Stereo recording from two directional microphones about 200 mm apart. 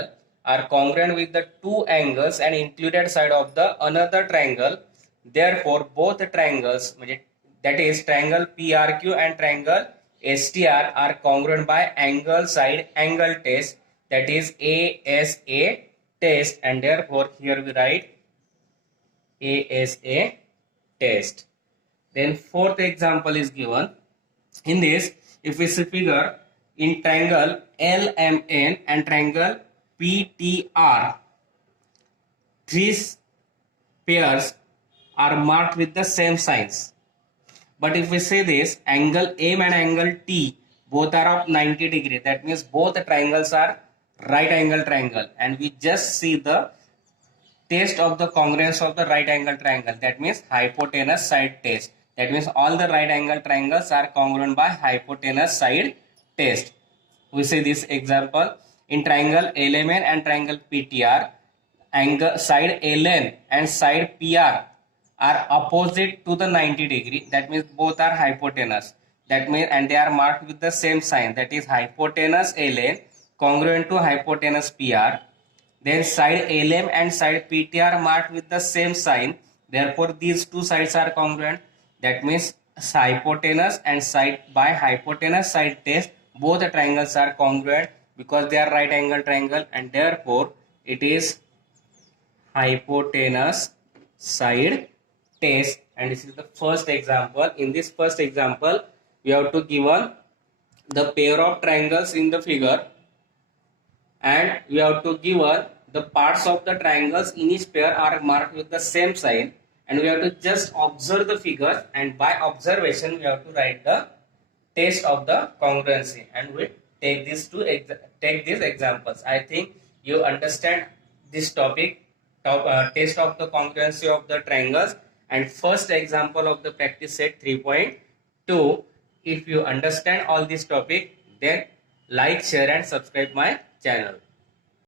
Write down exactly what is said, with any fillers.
are congruent with the two angles and included side of the another triangle. Therefore, both triangles, that is triangle P R Q and triangle S T R, are congruent by angle side angle test, that is A S A test, and therefore here we write A S A test. Then fourth example is given. In this, if we see figure, in triangle L M N and triangle P T R, these pairs are marked with the same signs. But if we say this, angle M and angle T both are of ninety degree, that means both the triangles are right angle triangle, and we just see the test of the congruence of the right angle triangle, that means hypotenuse side test. That means all the right angle triangles are congruent by hypotenuse side test. We see this example. In triangle L M N and triangle P T R, angle side L N and side P R are opposite to the ninety degree, that means both are hypotenuse, that means, and they are marked with the same sign, that is hypotenuse L N congruent to hypotenuse P R. Then side L M and side P T R marked with the same sign, therefore these two sides are congruent, that means hypotenuse and side by hypotenuse side test both the triangles are congruent because they are right angle triangle, and therefore it is hypotenuse side test. And this is the first example. In this first example, we have to given the pair of triangles in the figure, and we have to given the parts of the triangles in each pair are marked with the same sign, and we have to just observe the figure, and by observation we have to write the test of the congruency, and we take these two take these examples. I think you understand this topic, uh, test of the congruency of the triangles, and first example of the practice set three point two. If you understand all this topic, then like, share and subscribe my channel.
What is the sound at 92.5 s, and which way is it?
Speech, 45° right (ahead or behind).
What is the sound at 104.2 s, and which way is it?
Speech, 50° right (ahead or behind).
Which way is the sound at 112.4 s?
45° right (ahead or behind).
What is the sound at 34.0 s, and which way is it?
Speech, 40° right (ahead or behind).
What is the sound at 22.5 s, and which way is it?
Speech, 50° right (ahead or behind).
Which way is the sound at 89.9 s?
45° right (ahead or behind).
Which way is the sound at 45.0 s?
45° right (ahead or behind).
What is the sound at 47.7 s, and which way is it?
Speech, 45° right (ahead or behind).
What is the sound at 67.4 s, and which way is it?
Speech, 45° right (ahead or behind).